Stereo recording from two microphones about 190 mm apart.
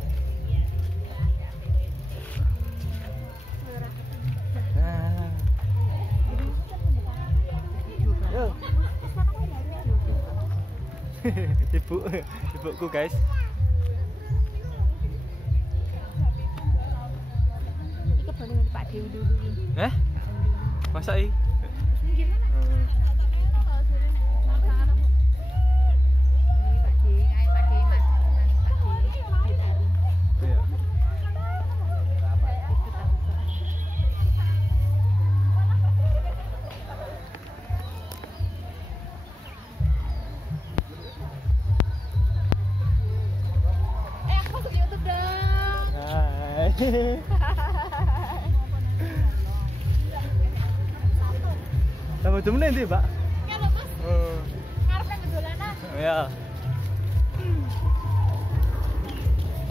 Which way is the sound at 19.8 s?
5° left (ahead or behind).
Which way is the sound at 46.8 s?
25° left (ahead or behind).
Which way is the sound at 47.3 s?
10° left (ahead or behind).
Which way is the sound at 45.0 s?
55° right (ahead or behind).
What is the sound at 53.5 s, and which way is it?
Music, 30° right (ahead or behind).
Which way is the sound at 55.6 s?
Centre (ahead or behind).